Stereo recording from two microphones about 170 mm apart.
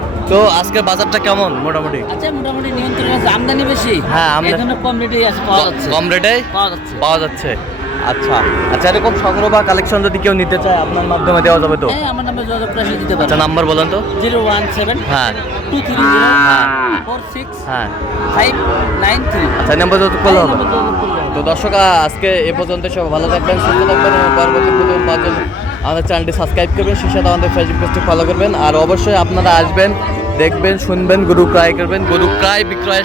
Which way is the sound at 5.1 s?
35° left (ahead or behind).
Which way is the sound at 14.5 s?
40° left (ahead or behind).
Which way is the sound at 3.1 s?
40° left (ahead or behind).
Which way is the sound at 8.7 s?
15° left (ahead or behind).